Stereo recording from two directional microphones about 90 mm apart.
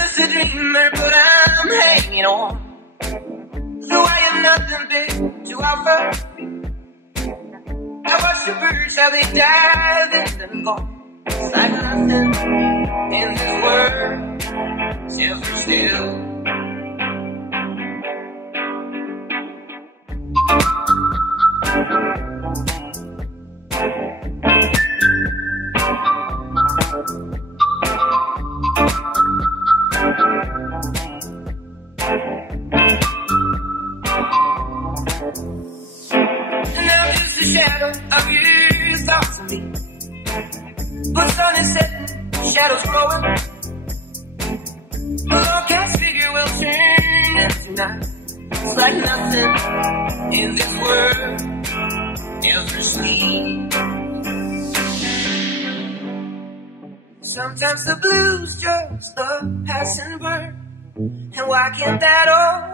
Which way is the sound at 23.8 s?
25° right (ahead or behind).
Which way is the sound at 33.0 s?
Centre (ahead or behind).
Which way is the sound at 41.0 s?
25° right (ahead or behind).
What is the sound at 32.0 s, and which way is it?
Music, 30° right (ahead or behind).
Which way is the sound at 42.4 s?
20° right (ahead or behind).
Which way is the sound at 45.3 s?
20° right (ahead or behind).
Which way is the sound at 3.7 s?
25° right (ahead or behind).